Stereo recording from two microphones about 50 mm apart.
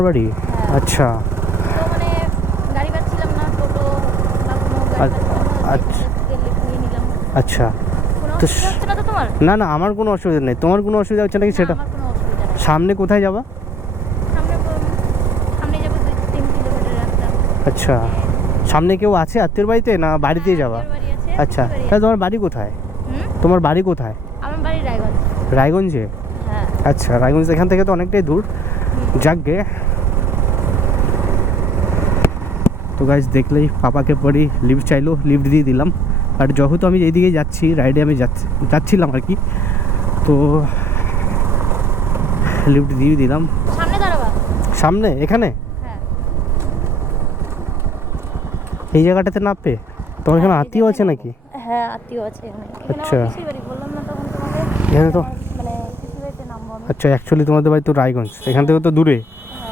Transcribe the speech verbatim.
বাড়ি? আচ্ছা মানে গাড়ি পাচ্ছিলাম না, টোটো বা কোনো গাড়ি আচ্ছা নিয়ে নিলাম। আচ্ছা তো তোমার? না না আমার কোনো অসুবিধা নেই। তোমার কোনো অসুবিধা হচ্ছে নাকি সেটা? সামনে কোথায় যাবা? সামনে সামনে যাব দুই তিন কিলোমিটার রাস্তা। আচ্ছা সামনে কেউ আছে আত্মীয়র বাড়িতে না বাড়িতেই যাবা? আচ্ছা তাহলে তোমার বাড়ি কোথায়? তোমার বাড়ি কোথায়? আমার বাড়ি রায়গঞ্জ। রায়গঞ্জে? হ্যাঁ। আচ্ছা রায়গঞ্জ এখান থেকে তো অনেকটাই দূর। যাকগে তো গাইস দেখলেই পাপাকে পরেই লিফট চাইলো, লিফট দিয়ে দিলাম। আর যেহেতু আমি এইদিকে যাচ্ছি, রাইডে আমি যাচ্ছি যাচ্ছিলাম আর কি, তো লিফট দিয়ে দিলাম। সামনে দাঁড়াবা? সামনে এখানে? হ্যাঁ। এই জায়গাটাতে নামবে? তোমার এখানে আত্মীয় আছে নাকি? হ্যাঁ আত্মীয় আছে এখানে। আচ্ছা বললাম না তখন তোমাকে এখানে তো মানে কিছু হইতে নামবো। আচ্ছা অ্যাকচুয়ালি তোমাদের বাড়ি তো রায়গঞ্জ, এখান থেকে তো দূরে।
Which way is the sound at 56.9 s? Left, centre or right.
Left.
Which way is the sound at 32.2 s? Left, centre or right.
Left.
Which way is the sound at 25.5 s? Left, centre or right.
Left.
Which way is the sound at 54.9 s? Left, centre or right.
Left.